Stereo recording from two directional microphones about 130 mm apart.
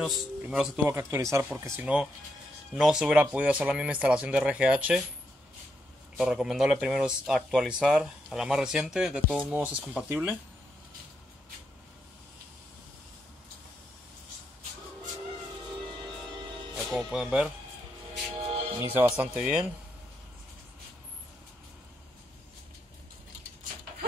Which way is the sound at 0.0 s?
5° right (ahead or behind).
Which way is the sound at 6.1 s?
5° right (ahead or behind).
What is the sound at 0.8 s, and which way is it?
Speech, 20° right (ahead or behind).